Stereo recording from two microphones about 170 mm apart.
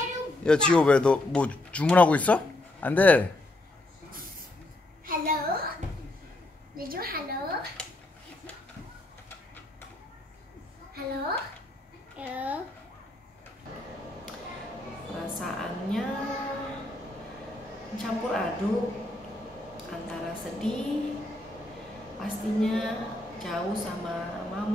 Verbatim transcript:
야 지호 왜 너 뭐 주문하고 있어? 안 돼. Hello. Did you hello? Hello? Ya. Perasaannya campur aduk antara sedih pastinya jauh sama mama.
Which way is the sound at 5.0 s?
55° right (ahead or behind).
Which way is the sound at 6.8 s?
60° right (ahead or behind).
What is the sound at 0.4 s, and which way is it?
Speech, 5° left (ahead or behind).